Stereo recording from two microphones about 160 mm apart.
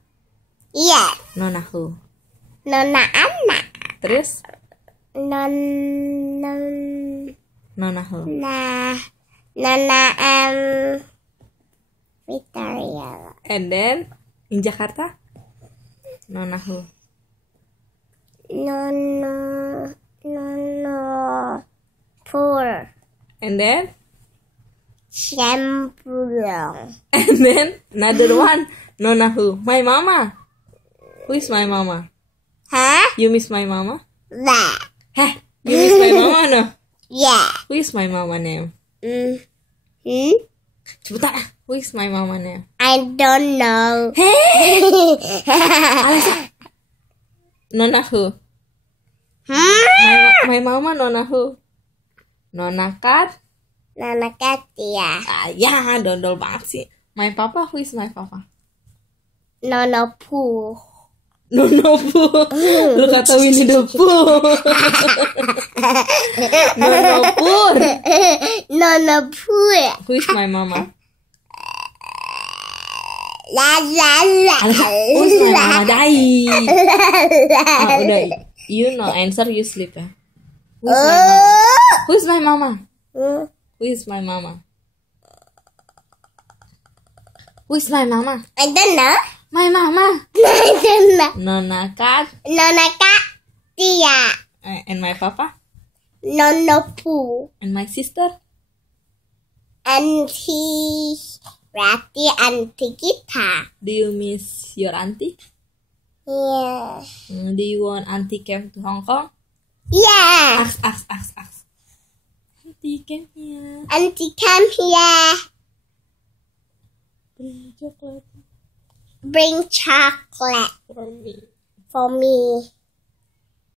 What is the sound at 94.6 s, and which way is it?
Speech, 45° left (ahead or behind).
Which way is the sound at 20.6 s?
10° right (ahead or behind).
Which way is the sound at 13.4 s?
30° left (ahead or behind).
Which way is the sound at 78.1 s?
25° left (ahead or behind).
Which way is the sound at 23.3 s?
30° left (ahead or behind).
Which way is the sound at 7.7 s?
30° left (ahead or behind).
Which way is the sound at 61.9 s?
40° left (ahead or behind).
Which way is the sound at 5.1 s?
5° right (ahead or behind).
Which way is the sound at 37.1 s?
Centre (ahead or behind).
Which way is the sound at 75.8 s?
35° left (ahead or behind).